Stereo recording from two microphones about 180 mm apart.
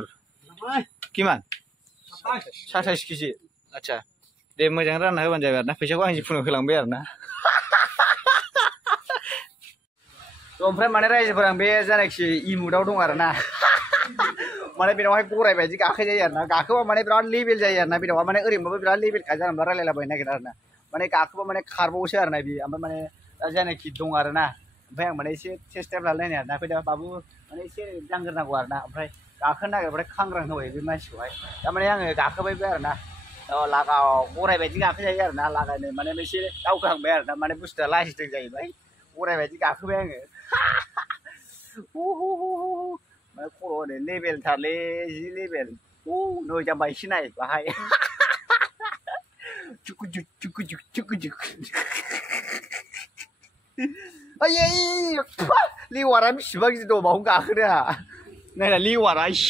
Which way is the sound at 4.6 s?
Centre (ahead or behind).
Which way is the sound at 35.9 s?
15° right (ahead or behind).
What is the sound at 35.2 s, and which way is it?
Speech, 5° right (ahead or behind).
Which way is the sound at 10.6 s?
5° left (ahead or behind).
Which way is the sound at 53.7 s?
5° left (ahead or behind).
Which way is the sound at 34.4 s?
20° right (ahead or behind).